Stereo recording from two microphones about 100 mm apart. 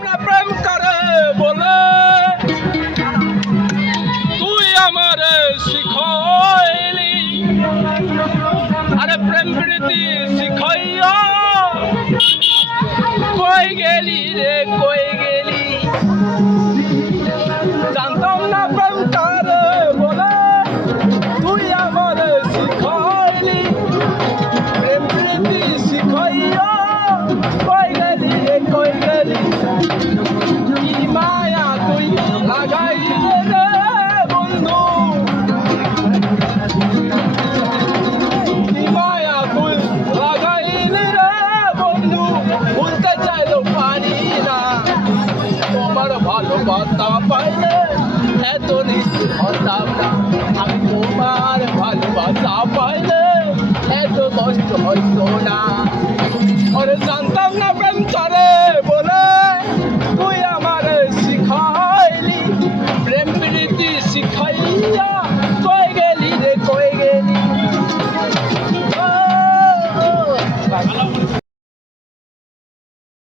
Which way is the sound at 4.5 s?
40° right (ahead or behind).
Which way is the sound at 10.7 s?
50° right (ahead or behind).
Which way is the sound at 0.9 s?
50° right (ahead or behind).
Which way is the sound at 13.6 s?
40° right (ahead or behind).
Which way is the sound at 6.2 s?
45° right (ahead or behind).